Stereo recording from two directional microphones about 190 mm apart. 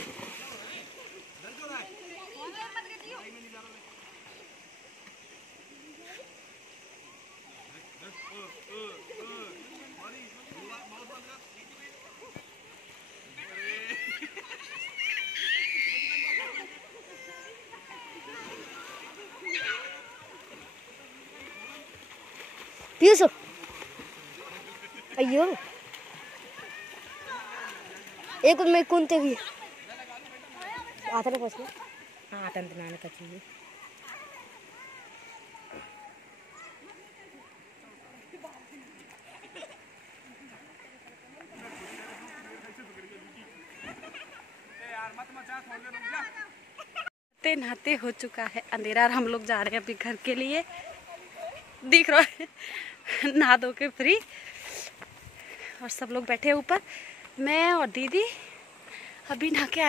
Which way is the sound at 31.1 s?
20° right (ahead or behind).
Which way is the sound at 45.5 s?
Centre (ahead or behind).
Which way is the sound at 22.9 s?
Centre (ahead or behind).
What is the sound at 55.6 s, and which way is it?
Speech, 5° right (ahead or behind).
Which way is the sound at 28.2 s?
5° right (ahead or behind).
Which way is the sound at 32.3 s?
55° right (ahead or behind).